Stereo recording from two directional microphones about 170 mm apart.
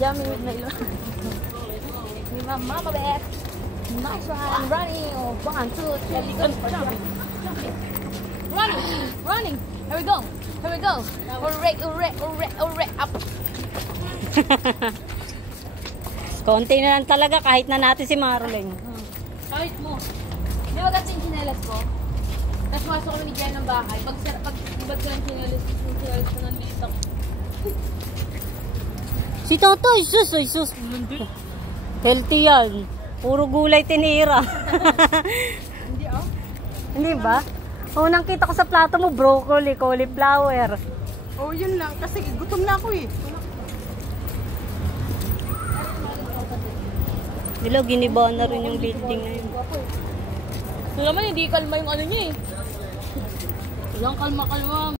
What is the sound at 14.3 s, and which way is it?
A woman's voice, 45° right (ahead or behind).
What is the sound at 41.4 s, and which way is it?
Speech, 5° left (ahead or behind).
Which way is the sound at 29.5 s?
20° right (ahead or behind).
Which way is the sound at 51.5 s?
20° right (ahead or behind).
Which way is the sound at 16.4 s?
55° right (ahead or behind).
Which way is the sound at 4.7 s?
15° right (ahead or behind).